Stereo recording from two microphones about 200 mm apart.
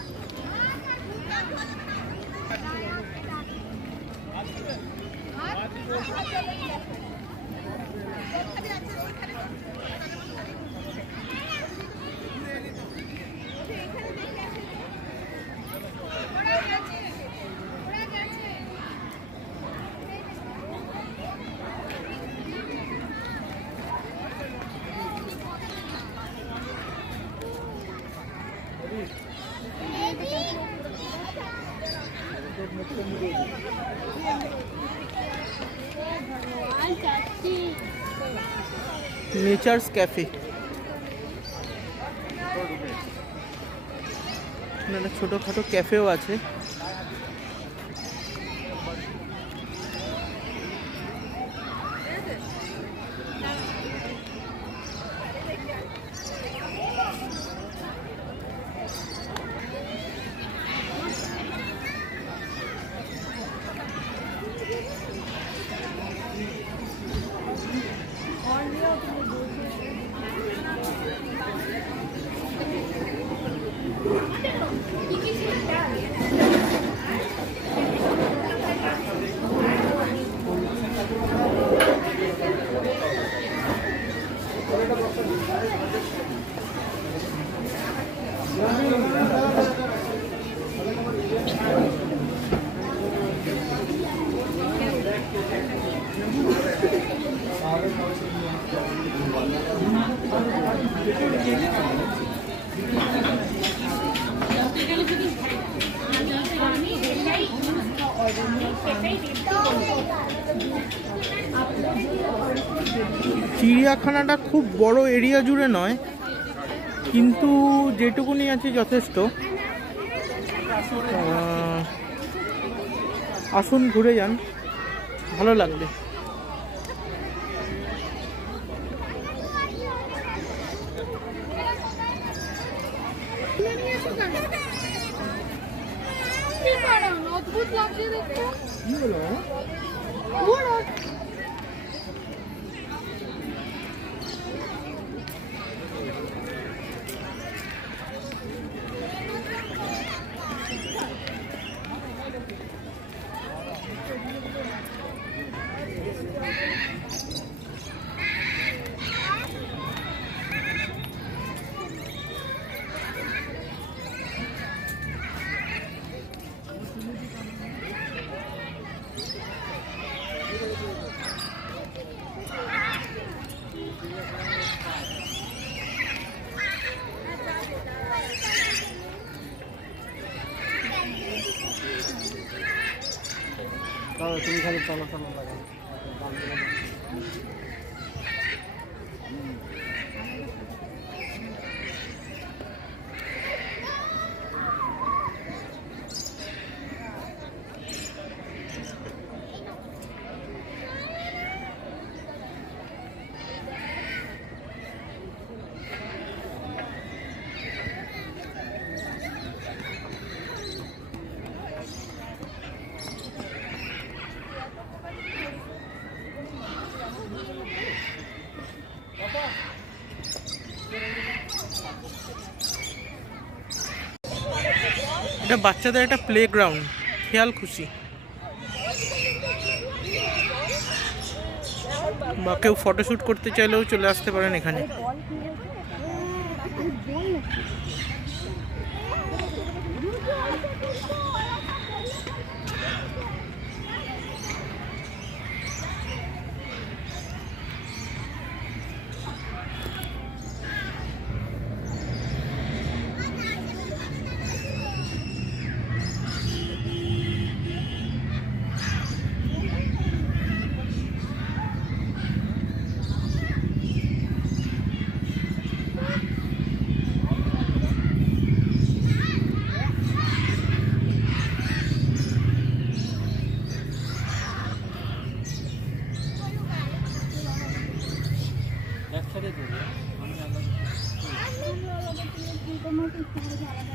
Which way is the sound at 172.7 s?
Centre (ahead or behind).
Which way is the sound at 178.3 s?
50° left (ahead or behind).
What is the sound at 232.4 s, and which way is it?
Speech, centre (ahead or behind).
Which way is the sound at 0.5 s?
35° left (ahead or behind).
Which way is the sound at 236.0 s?
20° right (ahead or behind).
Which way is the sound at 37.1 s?
40° right (ahead or behind).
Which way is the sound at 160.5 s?
55° right (ahead or behind).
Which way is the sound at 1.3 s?
55° left (ahead or behind).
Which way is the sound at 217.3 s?
35° right (ahead or behind).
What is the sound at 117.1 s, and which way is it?
Speech, 10° left (ahead or behind).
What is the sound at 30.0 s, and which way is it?
Children playing, 5° right (ahead or behind).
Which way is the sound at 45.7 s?
Centre (ahead or behind).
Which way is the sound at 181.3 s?
50° left (ahead or behind).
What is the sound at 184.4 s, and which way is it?
Neigh, 50° left (ahead or behind).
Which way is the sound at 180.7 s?
55° left (ahead or behind).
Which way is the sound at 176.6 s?
60° left (ahead or behind).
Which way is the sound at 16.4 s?
55° left (ahead or behind).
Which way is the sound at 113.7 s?
5° right (ahead or behind).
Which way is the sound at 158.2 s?
60° right (ahead or behind).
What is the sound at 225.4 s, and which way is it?
Speech, centre (ahead or behind).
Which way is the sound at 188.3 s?
55° left (ahead or behind).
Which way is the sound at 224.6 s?
35° right (ahead or behind).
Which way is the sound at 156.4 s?
55° right (ahead or behind).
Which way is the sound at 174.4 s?
20° left (ahead or behind).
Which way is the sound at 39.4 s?
5° left (ahead or behind).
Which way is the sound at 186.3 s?
50° left (ahead or behind).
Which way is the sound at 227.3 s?
Centre (ahead or behind).